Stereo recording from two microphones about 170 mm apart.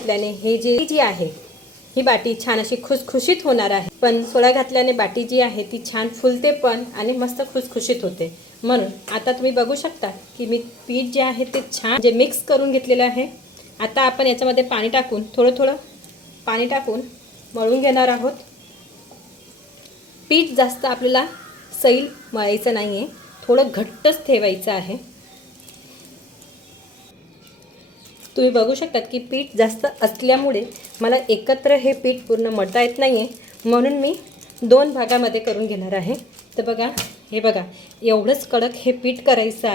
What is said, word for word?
घातल्याने हे जे जी आहे ही बाटी छान अशी खुसखुशीत होणार आहे। पण सोडा घातल्याने बाटी जी आहे ती छान फुलते पण आणि मस्त खुसखुशीत होते। म्हणून आता तुम्ही बघू शकता की मी पीठ जे आहे ते छान जे मिक्स करून घेतलेलं आहे। आता आपण याच्यामध्ये पाणी टाकून थोडं थोडं पाणी टाकून मळून घेणार आहोत। पीठ जास्त आपल्याला सैल मळायचं नाही आहे, थोडं घट्टच ठेवायचं आहे। तुम्ही बघू शकतात की पीठ जास्त असल्यामुळे मला एकत्र हे पीठ पूर्ण मळता येत नाही आहे, म्हणून मी दोन भागामध्ये करून घेणार आहे। तर बघा, हे बघा एवढंच कडक हे पीठ करायचं आहे।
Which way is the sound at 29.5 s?
5° right (ahead or behind).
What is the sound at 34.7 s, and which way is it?
A woman's voice, 15° left (ahead or behind).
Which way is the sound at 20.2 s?
25° left (ahead or behind).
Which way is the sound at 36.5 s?
30° left (ahead or behind).